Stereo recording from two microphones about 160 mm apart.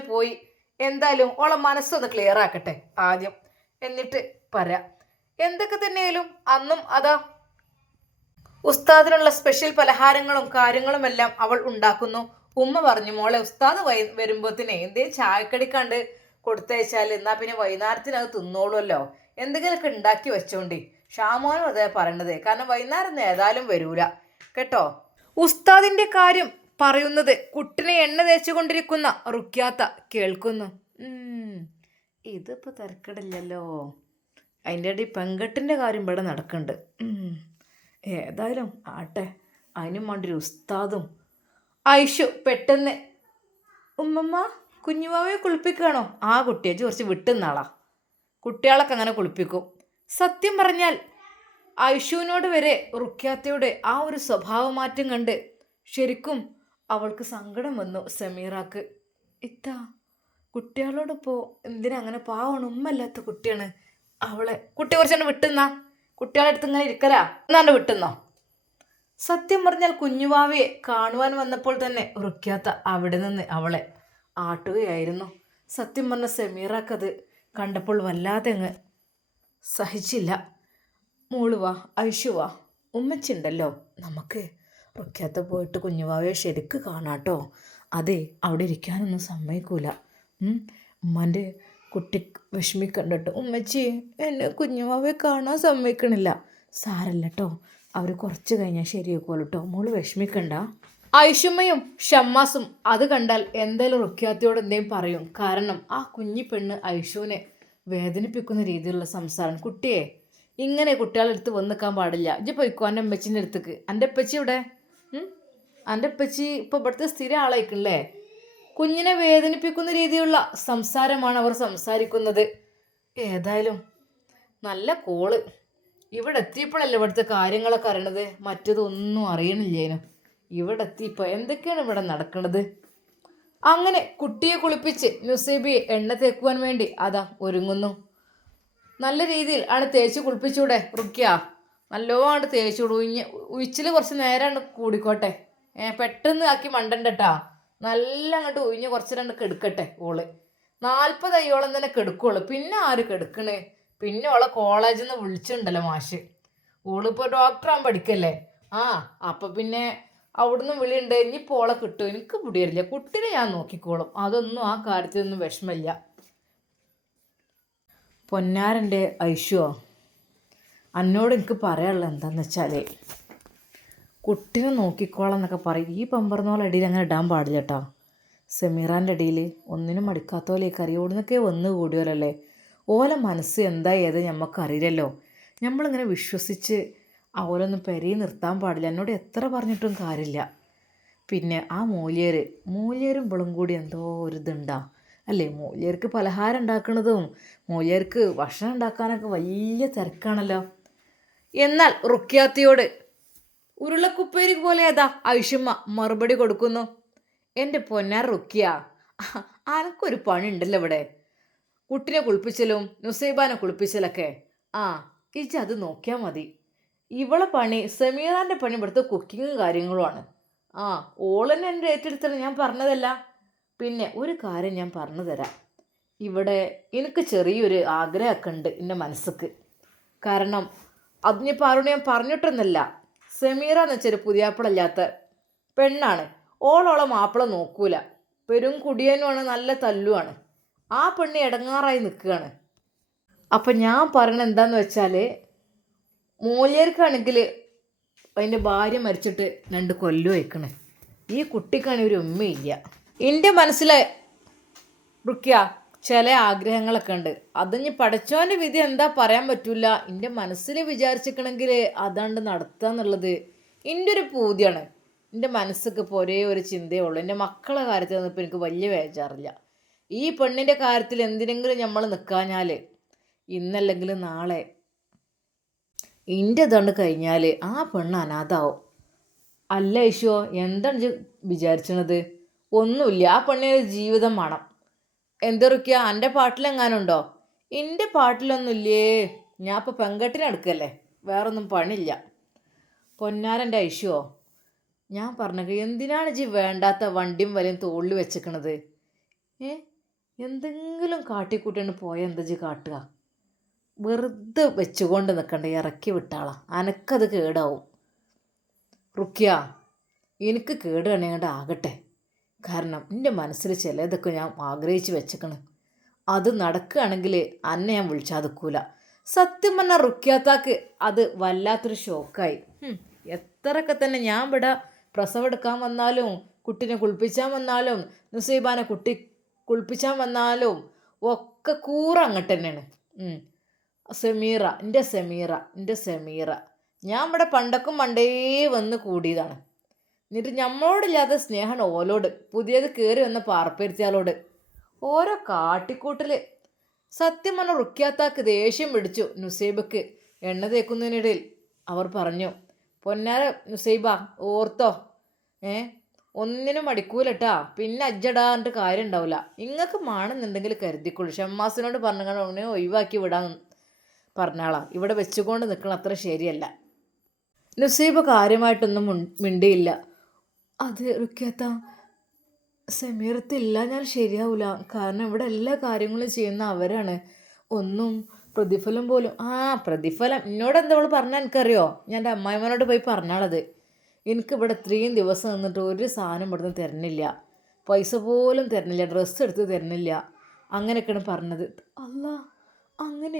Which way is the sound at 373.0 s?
25° left (ahead or behind).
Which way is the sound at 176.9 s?
30° left (ahead or behind).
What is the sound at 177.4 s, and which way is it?
A woman's voice, 40° left (ahead or behind).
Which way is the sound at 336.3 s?
25° left (ahead or behind).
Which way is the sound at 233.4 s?
10° right (ahead or behind).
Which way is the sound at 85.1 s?
20° left (ahead or behind).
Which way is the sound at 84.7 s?
40° left (ahead or behind).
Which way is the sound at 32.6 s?
10° left (ahead or behind).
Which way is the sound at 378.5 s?
30° left (ahead or behind).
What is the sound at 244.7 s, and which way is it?
A woman's voice, 15° left (ahead or behind).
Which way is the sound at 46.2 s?
Centre (ahead or behind).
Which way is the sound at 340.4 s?
30° left (ahead or behind).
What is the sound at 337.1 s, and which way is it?
A woman's voice, centre (ahead or behind).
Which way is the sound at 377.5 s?
40° left (ahead or behind).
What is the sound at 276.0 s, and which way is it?
A woman's voice, centre (ahead or behind).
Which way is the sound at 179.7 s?
35° left (ahead or behind).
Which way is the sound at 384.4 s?
30° left (ahead or behind).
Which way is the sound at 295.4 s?
30° left (ahead or behind).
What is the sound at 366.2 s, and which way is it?
A woman's voice, 25° left (ahead or behind).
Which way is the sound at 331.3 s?
5° left (ahead or behind).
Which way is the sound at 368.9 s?
10° left (ahead or behind).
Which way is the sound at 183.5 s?
20° left (ahead or behind).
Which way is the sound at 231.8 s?
5° right (ahead or behind).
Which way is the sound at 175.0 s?
10° left (ahead or behind).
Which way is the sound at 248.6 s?
15° right (ahead or behind).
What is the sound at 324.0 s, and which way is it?
A woman's voice, centre (ahead or behind).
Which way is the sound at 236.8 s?
20° left (ahead or behind).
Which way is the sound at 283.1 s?
35° left (ahead or behind).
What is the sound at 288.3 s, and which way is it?
A woman's voice, 25° left (ahead or behind).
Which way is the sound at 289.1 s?
10° left (ahead or behind).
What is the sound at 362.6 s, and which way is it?
A woman's voice, 20° left (ahead or behind).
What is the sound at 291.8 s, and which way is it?
Speech, 5° left (ahead or behind).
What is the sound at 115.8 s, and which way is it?
A woman's voice, 5° left (ahead or behind).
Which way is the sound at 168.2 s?
5° left (ahead or behind).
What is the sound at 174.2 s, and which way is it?
Speech, 25° left (ahead or behind).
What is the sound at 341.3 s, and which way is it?
Speech, 10° left (ahead or behind).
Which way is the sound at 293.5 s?
Centre (ahead or behind).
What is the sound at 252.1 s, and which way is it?
Speech, 5° right (ahead or behind).